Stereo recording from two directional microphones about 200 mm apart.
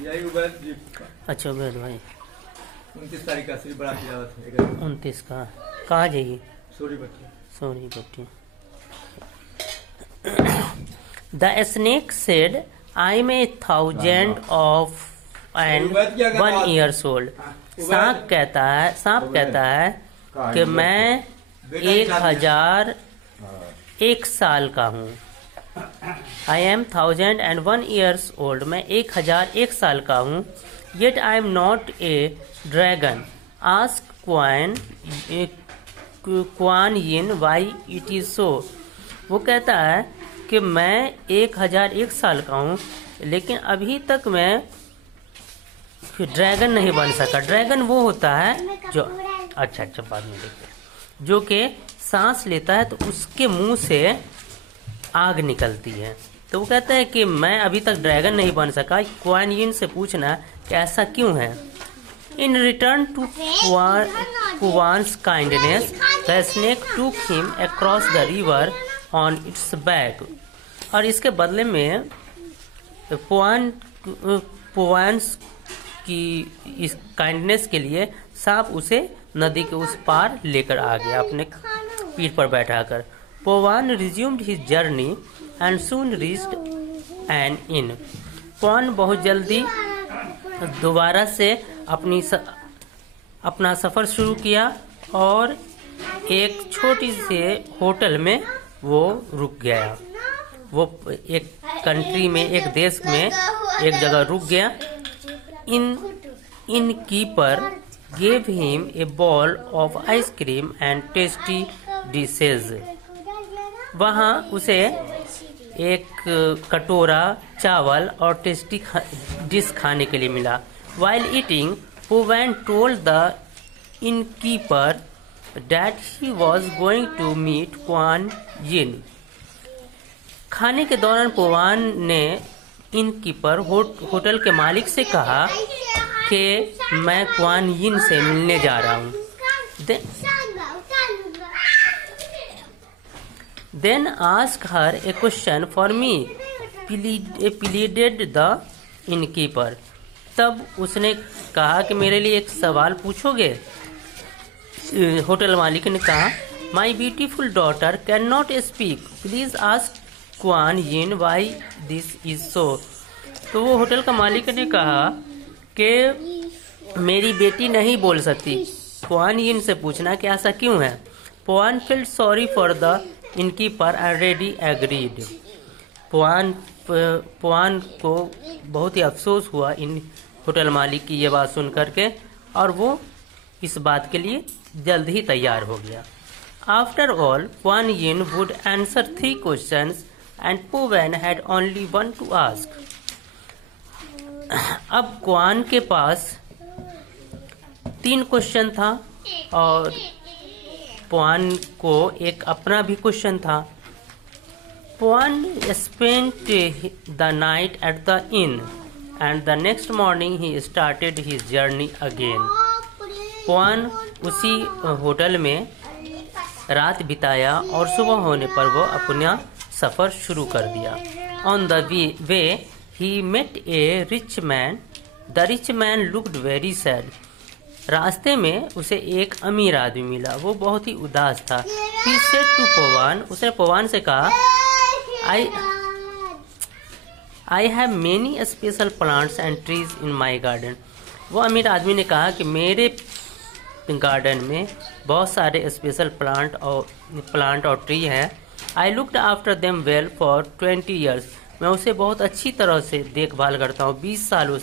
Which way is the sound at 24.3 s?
40° right (ahead or behind).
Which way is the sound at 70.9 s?
40° right (ahead or behind).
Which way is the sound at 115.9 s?
40° right (ahead or behind).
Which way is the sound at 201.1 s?
45° right (ahead or behind).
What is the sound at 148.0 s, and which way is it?
Speech, 45° right (ahead or behind).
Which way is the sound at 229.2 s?
45° right (ahead or behind).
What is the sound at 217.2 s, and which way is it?
Speech, 45° right (ahead or behind).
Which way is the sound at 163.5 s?
45° right (ahead or behind).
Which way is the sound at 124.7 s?
45° right (ahead or behind).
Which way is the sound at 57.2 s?
45° right (ahead or behind).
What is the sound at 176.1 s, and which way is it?
Speech, 40° right (ahead or behind).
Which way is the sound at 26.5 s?
45° right (ahead or behind).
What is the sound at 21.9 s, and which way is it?
Speech, 40° right (ahead or behind).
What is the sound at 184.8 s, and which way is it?
Speech, 15° right (ahead or behind).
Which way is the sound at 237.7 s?
45° right (ahead or behind).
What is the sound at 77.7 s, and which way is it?
Speech, 50° right (ahead or behind).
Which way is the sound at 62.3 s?
45° right (ahead or behind).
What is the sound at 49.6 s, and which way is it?
Speech, 45° right (ahead or behind).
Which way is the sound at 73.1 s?
40° right (ahead or behind).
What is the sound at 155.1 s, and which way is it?
Speech, 45° right (ahead or behind).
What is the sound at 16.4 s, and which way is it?
A woman's voice, 40° right (ahead or behind).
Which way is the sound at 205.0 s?
40° right (ahead or behind).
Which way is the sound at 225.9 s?
45° right (ahead or behind).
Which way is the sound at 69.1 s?
40° right (ahead or behind).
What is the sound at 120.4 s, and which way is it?
Speech, 45° right (ahead or behind).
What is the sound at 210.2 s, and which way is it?
Speech, 45° right (ahead or behind).